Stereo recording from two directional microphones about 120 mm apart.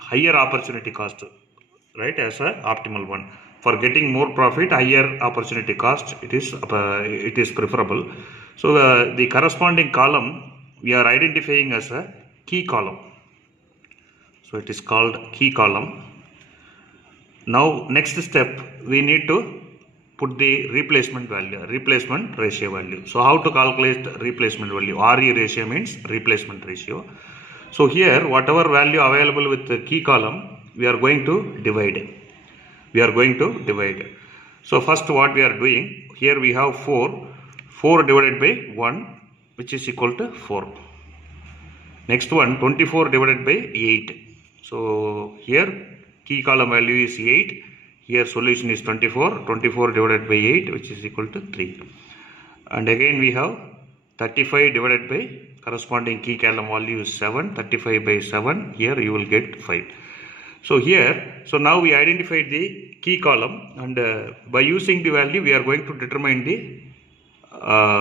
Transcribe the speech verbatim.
higher opportunity cost, right, as a optimal one. For getting more profit, higher opportunity cost, it is uh, it is preferable. So uh, the corresponding column we are identifying as a key column. So it is called key column. Now next step, we need to put the replacement value, replacement ratio value. So how to calculate replacement value? R E ratio means replacement ratio. So here whatever value available with the key column, we are going to divide. We are going to divide. So first what we are doing, here we have four. four divided by one, which is equal to four. Next one, twenty-four divided by eight. So here key column value is eight. Here solution is twenty-four. twenty-four divided by eight, which is equal to three. And again we have thirty-five divided by corresponding key column value is seven. thirty-five by seven. Here you will get five. So here, so now we identified the key column, and uh, by using the value we are going to determine the uh,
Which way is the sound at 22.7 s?
20° right (ahead or behind).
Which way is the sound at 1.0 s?
45° right (ahead or behind).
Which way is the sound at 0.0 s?
30° right (ahead or behind).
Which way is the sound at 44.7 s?
20° right (ahead or behind).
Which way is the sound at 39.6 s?
10° right (ahead or behind).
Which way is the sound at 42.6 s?
15° right (ahead or behind).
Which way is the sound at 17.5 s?
30° right (ahead or behind).